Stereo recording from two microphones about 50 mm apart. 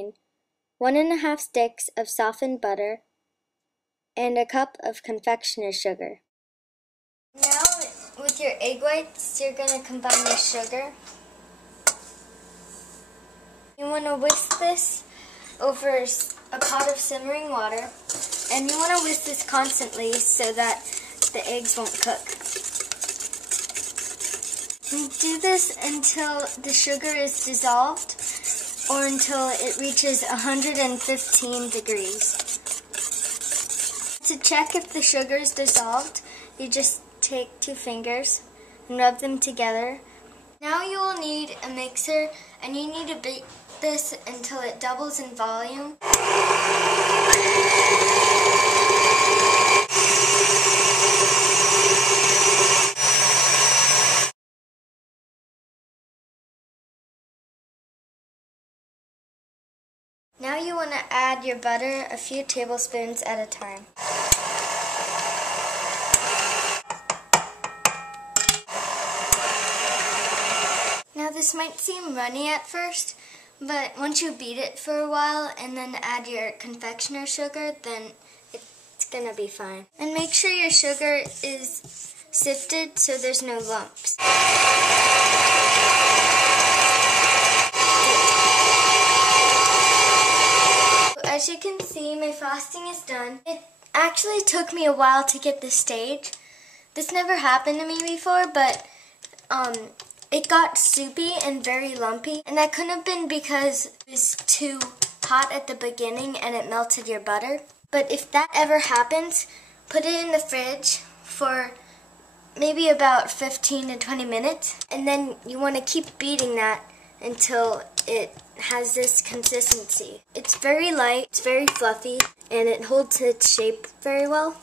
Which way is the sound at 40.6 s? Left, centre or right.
Centre.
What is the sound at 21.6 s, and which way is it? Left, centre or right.
Cutlery, centre.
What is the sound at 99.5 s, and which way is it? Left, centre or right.
A woman's voice, right.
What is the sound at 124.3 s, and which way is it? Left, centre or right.
A woman's voice, right.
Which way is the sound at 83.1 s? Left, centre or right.
Centre.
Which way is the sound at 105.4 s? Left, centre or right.
Centre.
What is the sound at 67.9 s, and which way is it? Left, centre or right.
Hammer, centre.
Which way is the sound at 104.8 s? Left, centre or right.
Centre.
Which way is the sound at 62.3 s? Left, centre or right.
Centre.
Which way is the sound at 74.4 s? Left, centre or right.
Centre.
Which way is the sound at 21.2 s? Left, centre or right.
Centre.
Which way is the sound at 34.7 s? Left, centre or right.
Left.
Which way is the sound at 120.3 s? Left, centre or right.
Right.